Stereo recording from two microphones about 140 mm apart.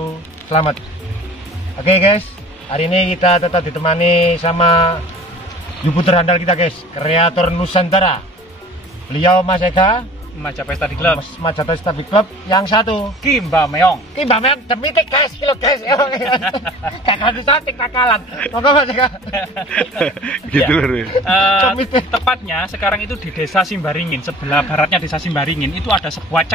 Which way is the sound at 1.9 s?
45° left (ahead or behind).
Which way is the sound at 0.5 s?
40° left (ahead or behind).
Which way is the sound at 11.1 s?
35° left (ahead or behind).